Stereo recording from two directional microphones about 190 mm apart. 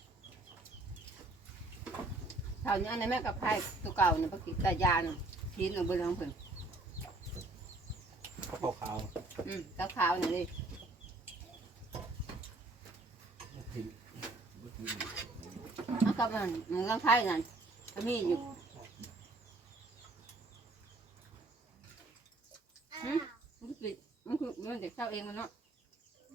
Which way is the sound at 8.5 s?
15° right (ahead or behind).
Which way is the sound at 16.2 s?
15° left (ahead or behind).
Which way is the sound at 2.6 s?
15° left (ahead or behind).